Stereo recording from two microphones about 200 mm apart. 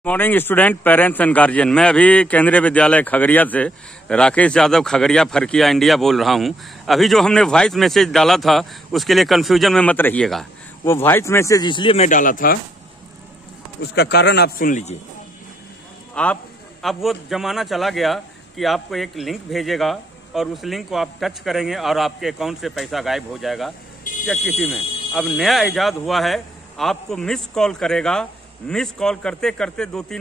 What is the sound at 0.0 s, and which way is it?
Speech, 10° left (ahead or behind).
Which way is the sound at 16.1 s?
5° left (ahead or behind).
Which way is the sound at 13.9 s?
55° left (ahead or behind).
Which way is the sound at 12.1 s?
40° left (ahead or behind).